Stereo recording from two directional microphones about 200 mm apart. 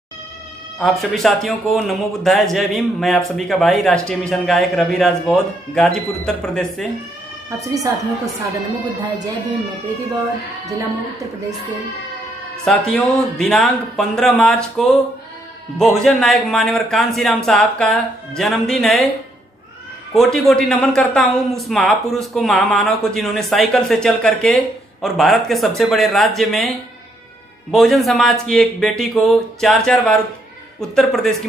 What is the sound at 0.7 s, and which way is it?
Speech, centre (ahead or behind).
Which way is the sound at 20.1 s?
Centre (ahead or behind).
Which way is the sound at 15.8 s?
Centre (ahead or behind).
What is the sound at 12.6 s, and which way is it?
Speech, centre (ahead or behind).